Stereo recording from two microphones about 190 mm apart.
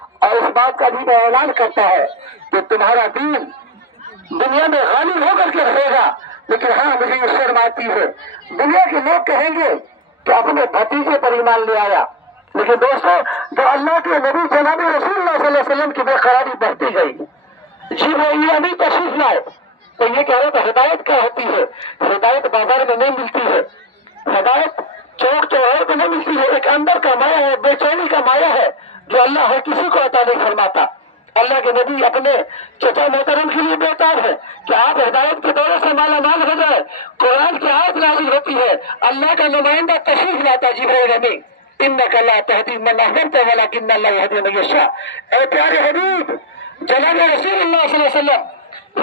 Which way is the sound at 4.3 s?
35° right (ahead or behind).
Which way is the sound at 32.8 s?
35° left (ahead or behind).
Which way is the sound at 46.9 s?
70° left (ahead or behind).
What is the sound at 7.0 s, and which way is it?
Speech, 65° right (ahead or behind).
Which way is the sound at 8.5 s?
25° right (ahead or behind).